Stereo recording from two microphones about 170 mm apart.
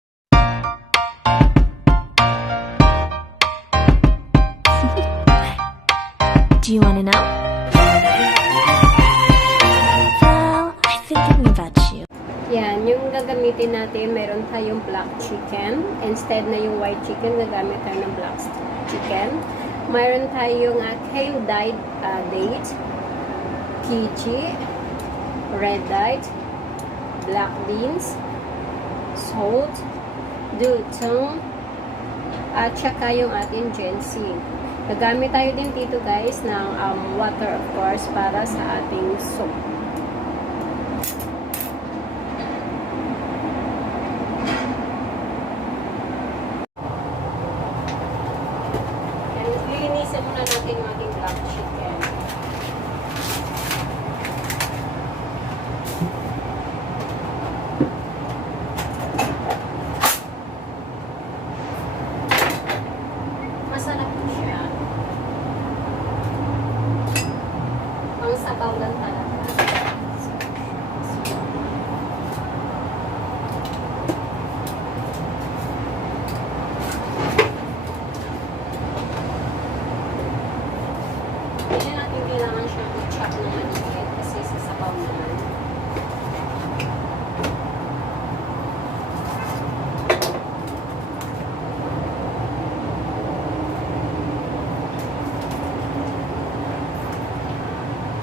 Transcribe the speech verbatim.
Do you want to know? Well, I've been thinking about you. Yan, yung gagamitin natin, meron tayong black chicken. Instead na yung white chicken, gagamit tayo ng black chicken. Mayroon tayong uh, kale-dyed uh, date, kichi, red-dyed, black beans, salt, dutong, at saka yung ating ginseng. Gagamit tayo din dito guys ng um, water of course para sa ating soup. Lilinisan muna natin yung ating black chicken. Masarap po siya. Ang sabaw lang talaga. Hindi natin kailangan siyang i-chop na maliit kasi sa sabaw naman.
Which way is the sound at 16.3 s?
15° right (ahead or behind).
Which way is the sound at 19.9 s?
15° right (ahead or behind).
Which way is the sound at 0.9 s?
Centre (ahead or behind).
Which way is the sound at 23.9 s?
15° right (ahead or behind).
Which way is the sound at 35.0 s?
15° right (ahead or behind).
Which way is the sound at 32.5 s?
15° right (ahead or behind).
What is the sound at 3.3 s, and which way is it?
Music, centre (ahead or behind).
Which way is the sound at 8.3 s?
Centre (ahead or behind).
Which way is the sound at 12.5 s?
5° right (ahead or behind).